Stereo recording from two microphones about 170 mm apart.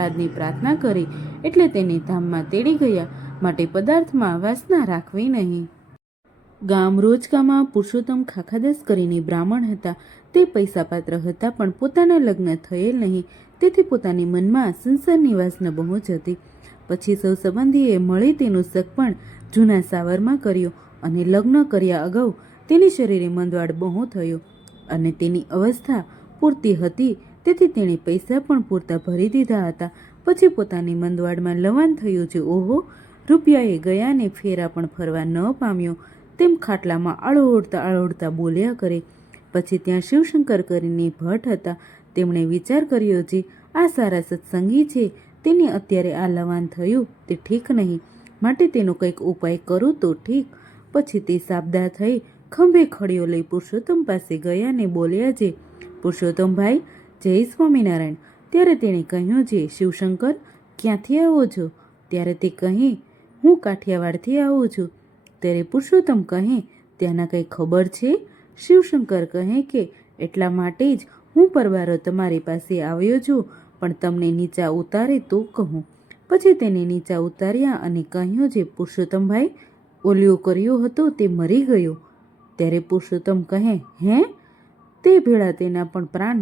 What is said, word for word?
પ્રહલાદની પ્રાર્થના કરી એટલે તેને ધામમાં તેડી ગયા, માટે પદાર્થમાં વાસના રાખવી નહીં. ગામ રોજકામાં પુરુષોત્તમ ખાખાદસ કરીને બ્રાહ્મણ હતા. તે પૈસાપાત્ર હતા, પણ પોતાના લગ્ન થયેલ નહીં, તેથી પોતાની મનમાં સંસારની વાસના બહુ જ હતી. પછી સૌ સંબંધીએ મળી તેનું સગપણ જૂના સાવરમાં કર્યો અને લગ્ન કર્યા અગાઉ તેની શરીરે મંદવાડ બહુ થયો અને તેની અવસ્થા પૂરતી હતી, તેથી તેણે પૈસા પણ પૂરતા ભરી દીધા હતા. પછી પોતાની મંદવાડમાં લવાન થયું છે. ઓહો, રૂપિયાએ ગયા ને ફેરા પણ ફરવા ન પામ્યો, તેમ ખાટલામાં આળોડતા આળોડતા બોલ્યા કરે. પછી ત્યાં શિવશંકર કરીને ભટ્ટ હતા. તેમણે વિચાર કર્યો, જે આ સારા સત્સંગી છે તેને અત્યારે આ લવાન થયું તે ઠીક નહીં, માટે તેનો કંઈક ઉપાય કરું તો ઠીક. પછી તે સાબદા થઈ ખંભે ખડીઓ લઈ પુરુષોત્તમ પાસે ગયા ને બોલ્યા, જે પુરુષોત્તમ ભાઈ, જય સ્વામિનારાયણ. ત્યારે તેણે કહ્યું, જે શિવશંકર, ક્યાંથી આવો છો? ત્યારે તે કહે, હું કાઠિયાવાડથી આવું છું. ત્યારે પુરુષોત્તમ કહે, ત્યાંના કંઈ ખબર છે? શિવશંકર કહે કે એટલા માટે જ હું પરવારો તમારી પાસે આવ્યો છું, પણ તમને નીચા ઉતારે તો કહું. પછી તેને નીચા ઉતાર્યા અને કહ્યું, જે પુરુષોત્તમભાઈ, ઓલિયો કર્યો હતો તે મરી ગયો. ત્યારે પુરુષોત્તમ કહે, હે? તે ભેળા તેના પણ પ્રાણ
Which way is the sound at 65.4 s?
15° right (ahead or behind).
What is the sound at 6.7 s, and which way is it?
Speech, 25° right (ahead or behind).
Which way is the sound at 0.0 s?
20° right (ahead or behind).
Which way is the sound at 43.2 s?
15° right (ahead or behind).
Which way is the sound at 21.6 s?
20° right (ahead or behind).